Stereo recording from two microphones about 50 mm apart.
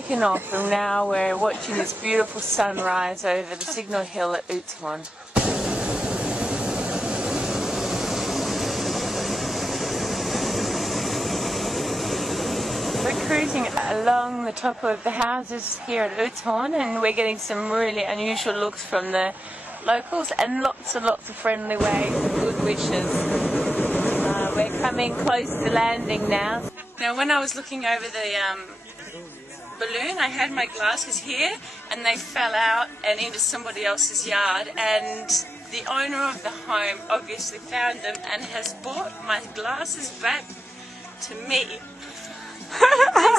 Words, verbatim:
Taking off and now we're watching this beautiful sunrise over the Signal Hill at Outhemont. We're cruising along the top of the houses here at Outhemont and we're getting some really unusual looks from the locals and lots and lots of friendly waves and good wishes. Uh, we're coming close to landing now. Now when I was looking over the um, balloon, I had my glasses here and they fell out and into somebody else's yard, and the owner of the home obviously found them and has brought my glasses back to me.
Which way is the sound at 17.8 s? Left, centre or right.
Centre.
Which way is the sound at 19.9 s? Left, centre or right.
Right.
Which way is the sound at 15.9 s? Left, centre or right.
Centre.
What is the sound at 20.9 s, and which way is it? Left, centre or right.
Speech, right.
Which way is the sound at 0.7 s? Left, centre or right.
Centre.